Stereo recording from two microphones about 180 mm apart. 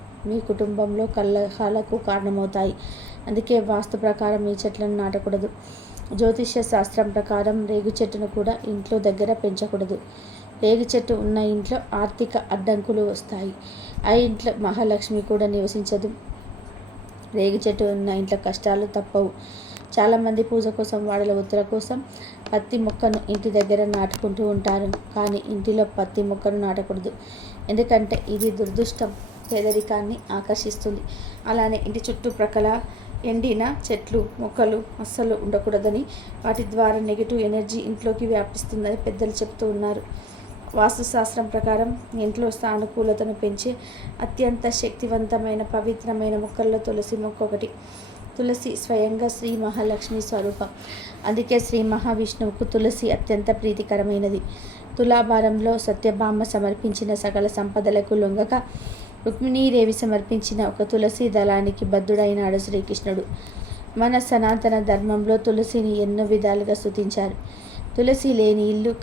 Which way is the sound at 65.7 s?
70° right (ahead or behind).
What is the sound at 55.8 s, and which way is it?
A woman's voice, 15° right (ahead or behind).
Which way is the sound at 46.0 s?
25° right (ahead or behind).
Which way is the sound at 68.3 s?
70° right (ahead or behind).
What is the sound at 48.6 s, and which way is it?
A woman's voice, 30° right (ahead or behind).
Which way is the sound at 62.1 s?
70° right (ahead or behind).